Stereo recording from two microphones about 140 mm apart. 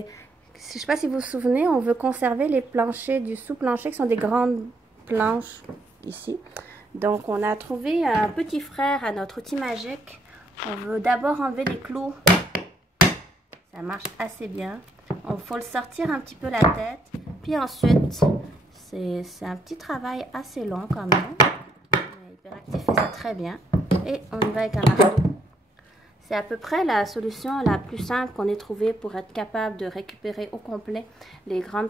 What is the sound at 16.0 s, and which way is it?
A woman's voice, 5° right (ahead or behind).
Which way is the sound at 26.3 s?
Centre (ahead or behind).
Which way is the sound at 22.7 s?
Centre (ahead or behind).